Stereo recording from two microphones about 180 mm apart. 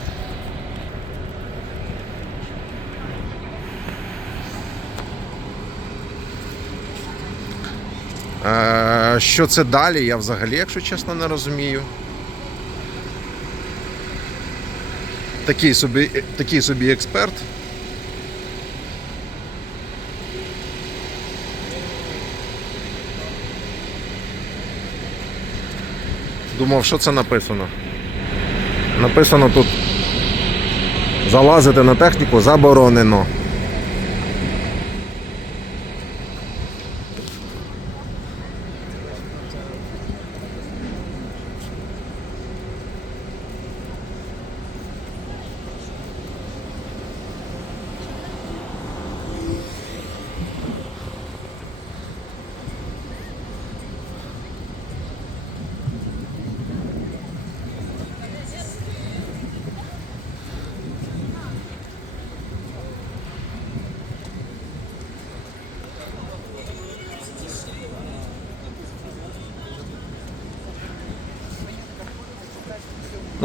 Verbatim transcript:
Е, що це далі, я взагалі, якщо чесно, не розумію. Такий собі, такий собі експерт. Думав, що це написано. Написано тут: залазити на техніку заборонено.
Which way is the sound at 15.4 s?
15° left (ahead or behind).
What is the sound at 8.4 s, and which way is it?
Speech, 15° left (ahead or behind).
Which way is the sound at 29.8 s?
55° left (ahead or behind).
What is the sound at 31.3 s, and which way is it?
Speech, 15° left (ahead or behind).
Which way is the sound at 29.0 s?
10° left (ahead or behind).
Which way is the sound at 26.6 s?
10° left (ahead or behind).